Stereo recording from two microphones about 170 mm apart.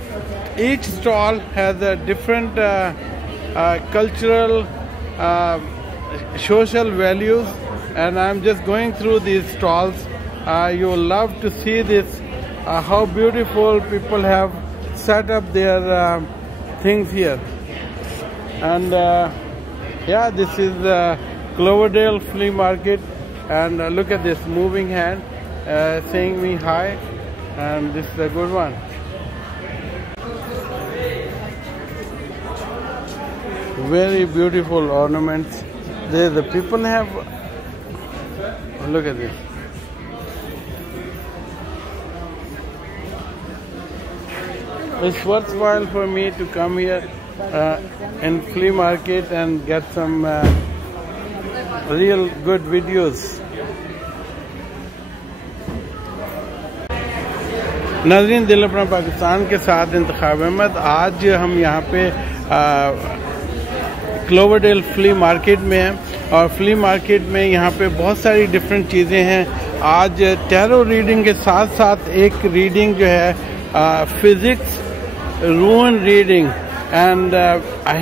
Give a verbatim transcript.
Each stall has a different uh, uh, cultural, uh, social values, and I'm just going through these stalls. Uh, you will love to see this, uh, how beautiful people have set up their uh, things here. And uh, yeah, this is uh, Cloverdale Flea Market, and uh, look at this moving hand uh, saying me hi, and this is a good one. Very beautiful ornaments. There the people have, look at this. It's worthwhile for me to come here uh, in flea market and get some uh, real good videos. नाज़रीन, दिल अपना पाकिस्तान के साथ इंतखाब अहमद। आज हम यहाँ पे क्लोवरडेल flea market में हैं, और फ्ली मार्केट में यहाँ पे बहुत सारी डिफरेंट चीज़ें हैं। आज टैरो रीडिंग के साथ साथ एक रीडिंग जो है फिज़िक्स रून रीडिंग, एंड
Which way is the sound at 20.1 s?
20° left (ahead or behind).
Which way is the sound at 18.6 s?
25° left (ahead or behind).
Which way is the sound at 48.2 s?
10° left (ahead or behind).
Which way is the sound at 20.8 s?
10° left (ahead or behind).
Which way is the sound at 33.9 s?
25° left (ahead or behind).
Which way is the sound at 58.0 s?
Centre (ahead or behind).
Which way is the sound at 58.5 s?
10° left (ahead or behind).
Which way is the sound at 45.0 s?
30° left (ahead or behind).